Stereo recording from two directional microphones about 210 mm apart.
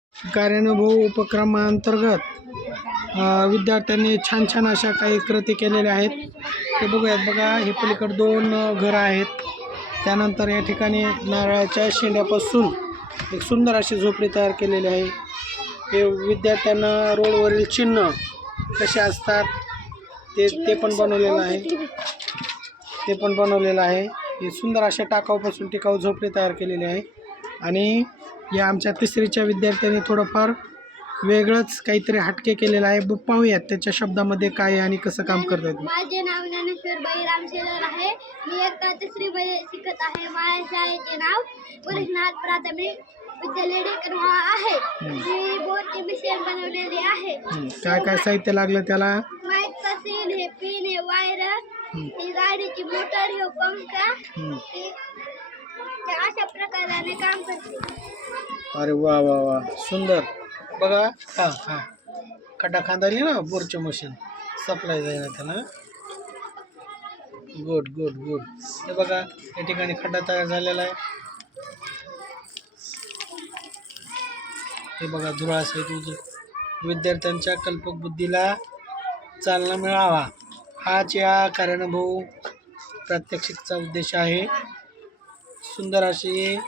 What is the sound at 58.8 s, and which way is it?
Speech, 10° right (ahead or behind).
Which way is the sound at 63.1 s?
10° right (ahead or behind).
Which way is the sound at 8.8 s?
5° right (ahead or behind).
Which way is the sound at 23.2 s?
15° right (ahead or behind).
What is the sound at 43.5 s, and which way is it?
Speech, 15° right (ahead or behind).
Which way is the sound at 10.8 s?
20° right (ahead or behind).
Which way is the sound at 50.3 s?
10° right (ahead or behind).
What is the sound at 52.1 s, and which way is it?
Speech, 10° right (ahead or behind).